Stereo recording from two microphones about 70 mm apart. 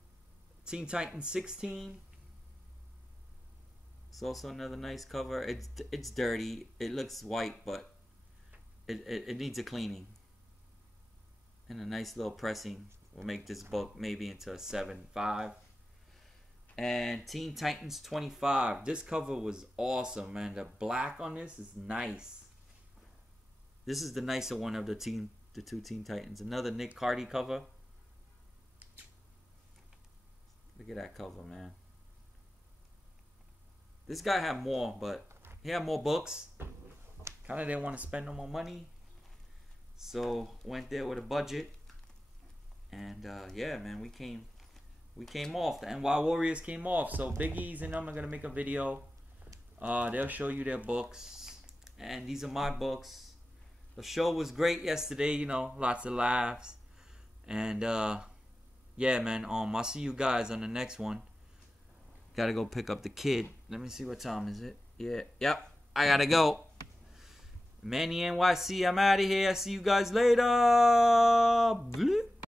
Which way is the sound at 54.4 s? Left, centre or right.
Centre.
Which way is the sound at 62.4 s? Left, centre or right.
Centre.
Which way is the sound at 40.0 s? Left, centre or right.
Centre.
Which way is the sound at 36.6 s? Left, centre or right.
Right.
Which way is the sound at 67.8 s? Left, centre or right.
Centre.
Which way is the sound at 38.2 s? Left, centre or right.
Centre.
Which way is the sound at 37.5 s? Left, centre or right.
Centre.